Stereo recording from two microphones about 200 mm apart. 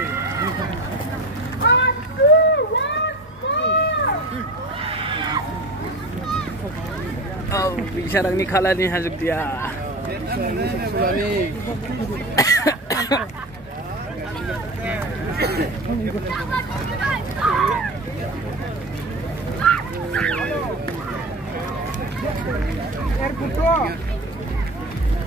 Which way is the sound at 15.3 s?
50° right (ahead or behind).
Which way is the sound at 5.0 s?
25° right (ahead or behind).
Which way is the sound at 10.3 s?
50° right (ahead or behind).